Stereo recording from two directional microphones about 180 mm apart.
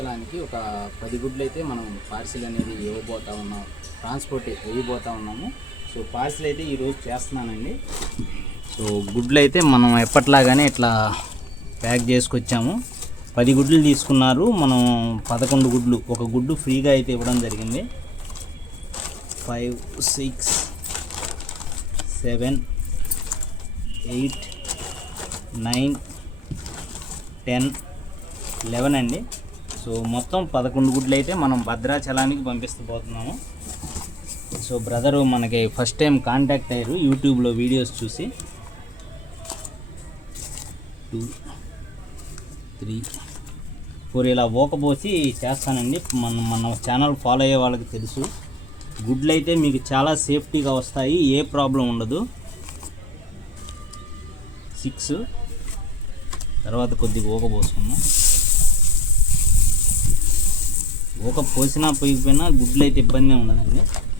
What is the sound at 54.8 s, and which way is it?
Speech, 30° left (ahead or behind).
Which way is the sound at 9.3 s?
10° left (ahead or behind).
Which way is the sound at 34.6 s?
30° left (ahead or behind).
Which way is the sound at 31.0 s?
25° left (ahead or behind).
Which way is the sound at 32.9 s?
50° left (ahead or behind).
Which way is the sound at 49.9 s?
Centre (ahead or behind).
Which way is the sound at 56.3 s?
5° left (ahead or behind).